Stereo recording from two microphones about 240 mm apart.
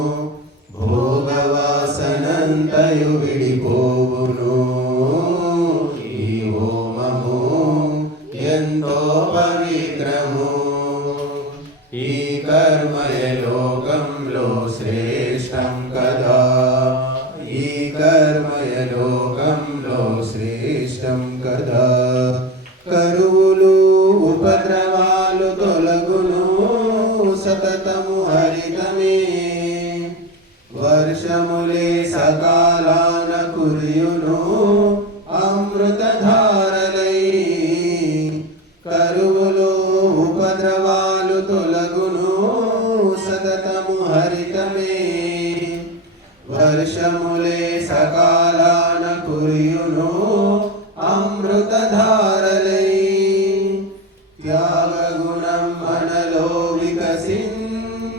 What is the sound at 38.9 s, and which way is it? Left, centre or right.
Mantra, right.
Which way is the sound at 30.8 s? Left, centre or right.
Right.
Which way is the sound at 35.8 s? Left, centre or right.
Right.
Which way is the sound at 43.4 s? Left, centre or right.
Right.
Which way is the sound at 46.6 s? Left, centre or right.
Right.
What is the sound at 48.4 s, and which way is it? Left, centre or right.
Chant, right.